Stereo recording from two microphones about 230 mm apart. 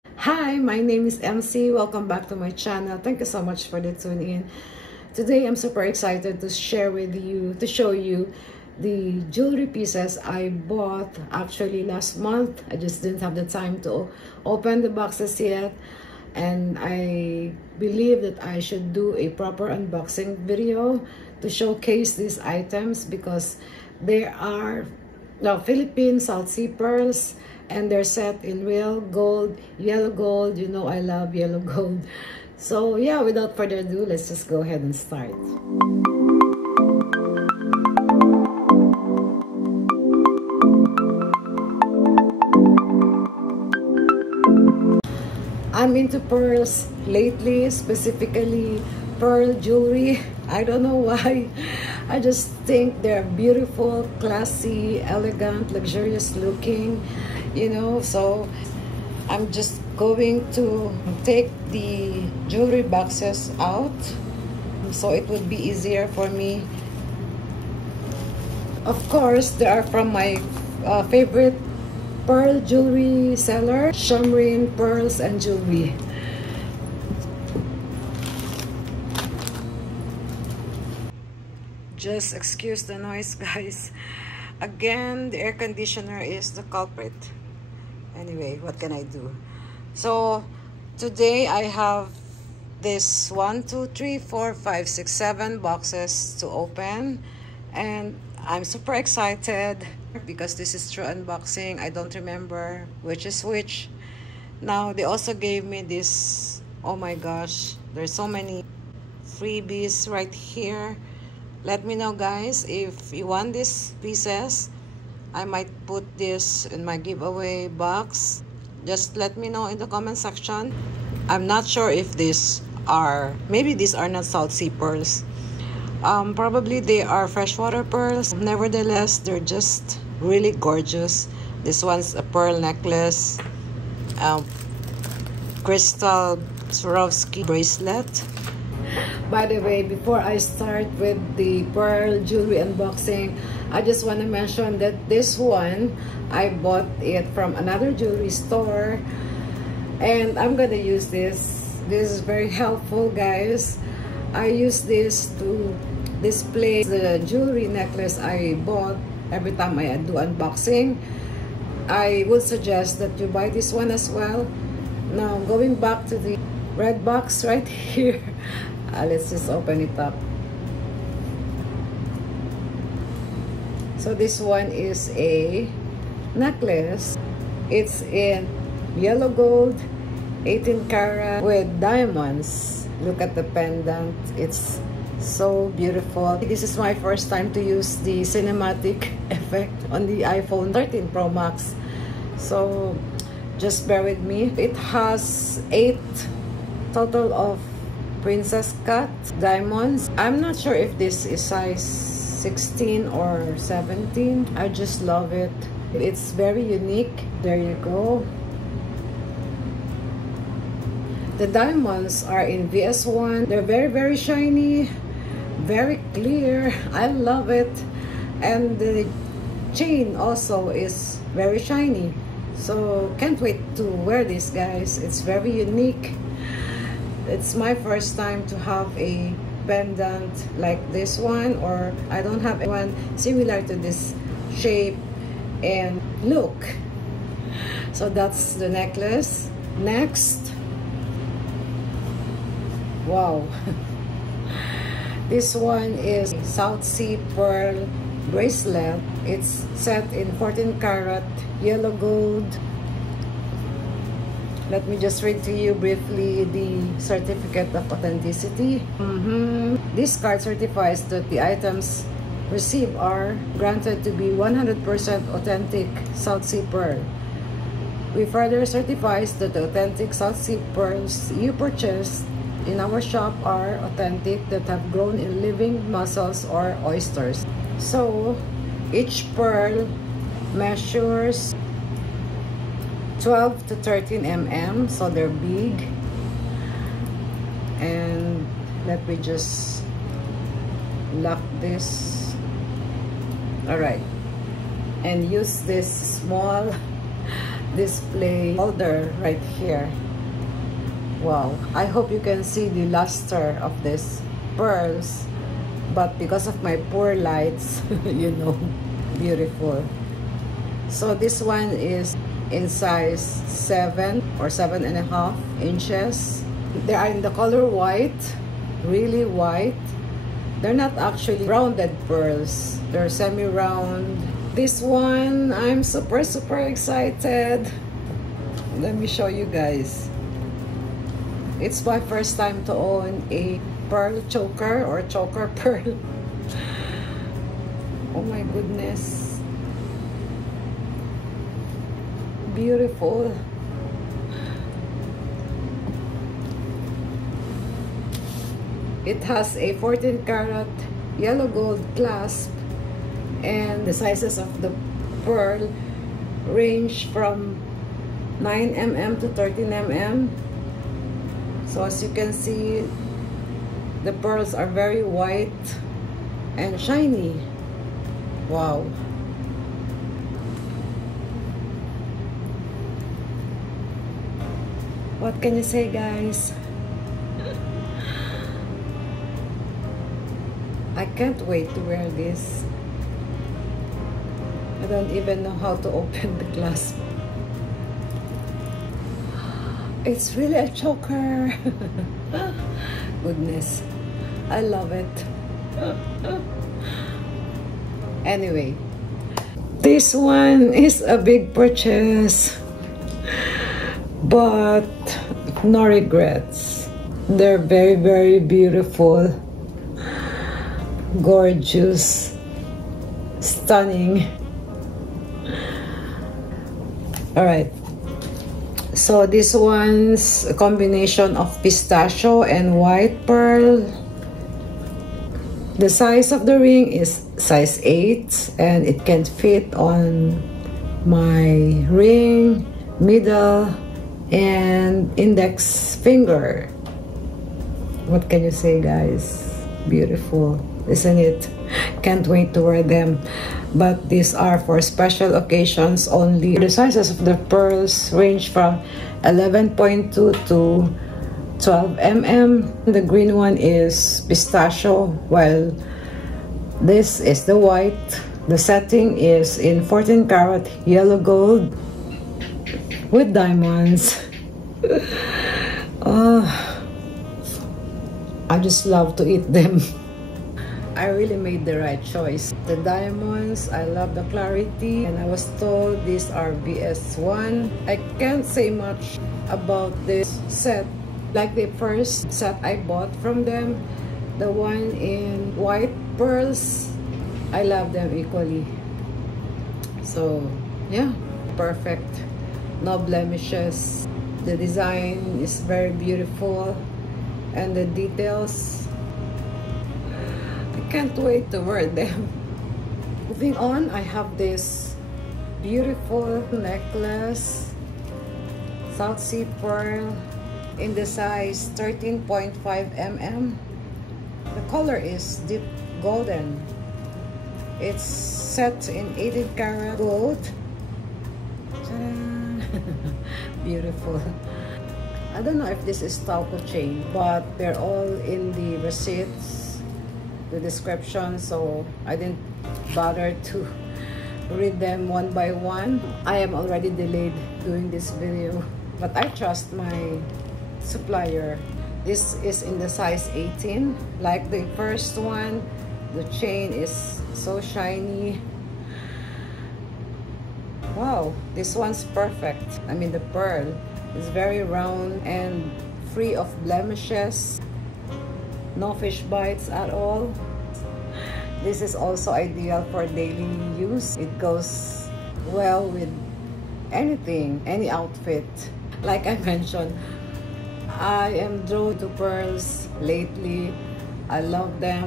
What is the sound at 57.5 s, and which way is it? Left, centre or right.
A woman's voice, centre.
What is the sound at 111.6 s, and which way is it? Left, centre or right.
A woman's voice, centre.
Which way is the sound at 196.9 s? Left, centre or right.
Centre.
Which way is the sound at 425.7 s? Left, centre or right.
Centre.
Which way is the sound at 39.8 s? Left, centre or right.
Centre.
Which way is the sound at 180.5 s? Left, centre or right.
Centre.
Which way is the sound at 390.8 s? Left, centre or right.
Centre.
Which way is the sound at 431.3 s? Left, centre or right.
Centre.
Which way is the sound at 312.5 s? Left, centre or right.
Centre.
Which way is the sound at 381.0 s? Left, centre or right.
Centre.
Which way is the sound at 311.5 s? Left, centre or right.
Centre.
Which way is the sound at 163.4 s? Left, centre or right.
Centre.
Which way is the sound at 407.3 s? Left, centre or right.
Centre.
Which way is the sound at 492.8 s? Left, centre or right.
Centre.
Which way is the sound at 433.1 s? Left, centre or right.
Centre.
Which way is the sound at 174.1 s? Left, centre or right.
Centre.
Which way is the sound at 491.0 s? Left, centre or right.
Centre.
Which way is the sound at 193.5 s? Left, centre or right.
Centre.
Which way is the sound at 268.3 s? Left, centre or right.
Centre.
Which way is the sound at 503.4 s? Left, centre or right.
Centre.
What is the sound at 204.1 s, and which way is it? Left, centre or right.
A woman's voice, centre.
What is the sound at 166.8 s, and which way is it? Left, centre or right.
A woman's voice, centre.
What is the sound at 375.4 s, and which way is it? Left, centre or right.
Speech, centre.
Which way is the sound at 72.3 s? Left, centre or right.
Centre.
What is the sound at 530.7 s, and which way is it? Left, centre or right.
Speech, centre.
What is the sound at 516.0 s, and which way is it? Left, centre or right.
A woman's voice, centre.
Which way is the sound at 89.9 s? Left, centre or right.
Centre.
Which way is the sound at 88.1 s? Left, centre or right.
Centre.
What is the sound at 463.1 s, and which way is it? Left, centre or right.
A woman's voice, centre.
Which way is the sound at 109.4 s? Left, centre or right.
Centre.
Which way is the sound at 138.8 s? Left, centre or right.
Centre.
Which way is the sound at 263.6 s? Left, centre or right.
Centre.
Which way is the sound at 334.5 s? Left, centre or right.
Centre.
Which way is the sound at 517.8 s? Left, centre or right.
Centre.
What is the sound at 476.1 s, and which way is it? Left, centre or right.
A woman's voice, centre.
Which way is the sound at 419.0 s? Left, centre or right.
Centre.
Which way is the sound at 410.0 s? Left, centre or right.
Centre.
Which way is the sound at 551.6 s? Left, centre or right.
Centre.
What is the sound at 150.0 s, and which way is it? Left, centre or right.
A woman's voice, centre.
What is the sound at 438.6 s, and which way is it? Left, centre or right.
Speech, centre.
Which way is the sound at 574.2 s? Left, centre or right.
Centre.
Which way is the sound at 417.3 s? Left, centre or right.
Centre.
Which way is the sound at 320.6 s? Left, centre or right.
Centre.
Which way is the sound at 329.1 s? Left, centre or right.
Centre.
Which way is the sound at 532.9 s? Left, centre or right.
Centre.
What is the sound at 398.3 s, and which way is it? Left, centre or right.
Speech, centre.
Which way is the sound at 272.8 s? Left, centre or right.
Centre.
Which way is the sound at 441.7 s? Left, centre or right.
Centre.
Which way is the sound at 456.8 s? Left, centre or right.
Centre.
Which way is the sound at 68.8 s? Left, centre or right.
Centre.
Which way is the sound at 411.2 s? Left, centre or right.
Centre.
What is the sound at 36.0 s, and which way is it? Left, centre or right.
Music, centre.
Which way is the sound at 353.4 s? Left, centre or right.
Centre.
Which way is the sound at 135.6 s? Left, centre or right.
Centre.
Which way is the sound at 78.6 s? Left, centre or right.
Centre.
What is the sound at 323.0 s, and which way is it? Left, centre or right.
A woman's voice, centre.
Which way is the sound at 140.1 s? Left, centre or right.
Centre.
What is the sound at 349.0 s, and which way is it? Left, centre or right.
A woman's voice, centre.